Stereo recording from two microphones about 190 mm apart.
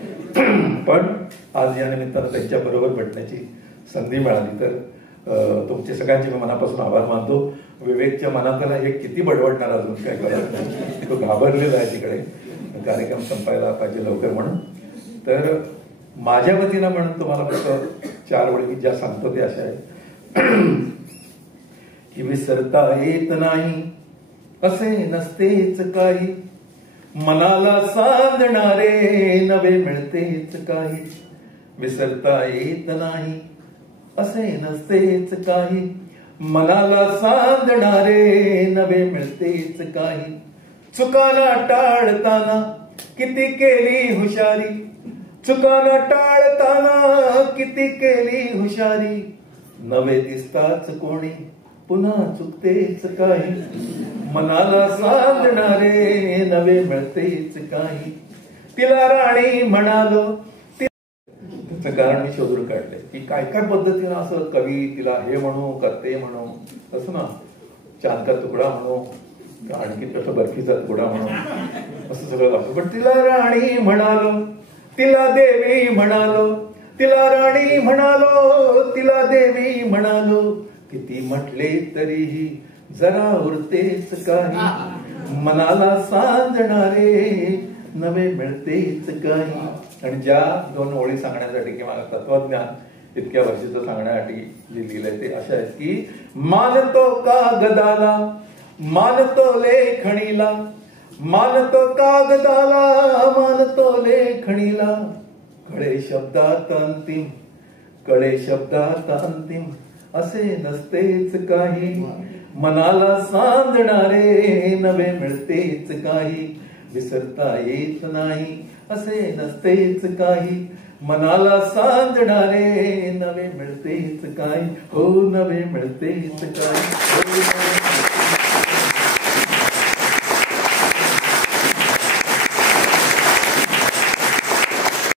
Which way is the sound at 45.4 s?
45° right (ahead or behind).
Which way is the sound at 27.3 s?
45° right (ahead or behind).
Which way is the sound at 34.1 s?
45° right (ahead or behind).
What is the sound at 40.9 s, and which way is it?
Mantra, 45° right (ahead or behind).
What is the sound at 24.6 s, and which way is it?
Mantra, 50° right (ahead or behind).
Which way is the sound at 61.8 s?
50° right (ahead or behind).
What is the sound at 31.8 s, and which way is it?
Mantra, 45° right (ahead or behind).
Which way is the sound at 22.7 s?
50° right (ahead or behind).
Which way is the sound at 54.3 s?
45° right (ahead or behind).